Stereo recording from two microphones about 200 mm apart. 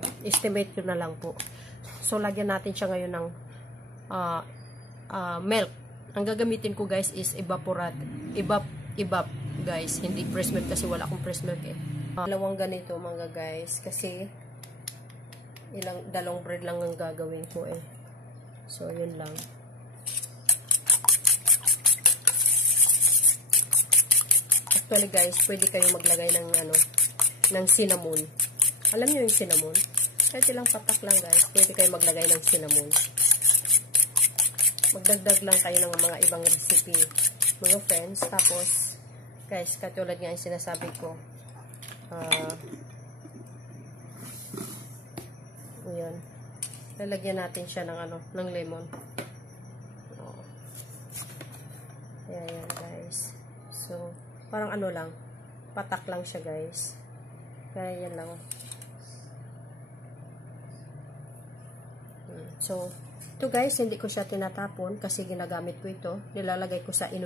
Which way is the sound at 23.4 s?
Centre (ahead or behind).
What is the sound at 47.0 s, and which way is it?
A woman's voice, 10° left (ahead or behind).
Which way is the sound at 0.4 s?
10° right (ahead or behind).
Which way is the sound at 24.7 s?
10° left (ahead or behind).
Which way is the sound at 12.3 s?
10° left (ahead or behind).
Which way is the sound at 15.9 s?
10° left (ahead or behind).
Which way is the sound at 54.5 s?
15° left (ahead or behind).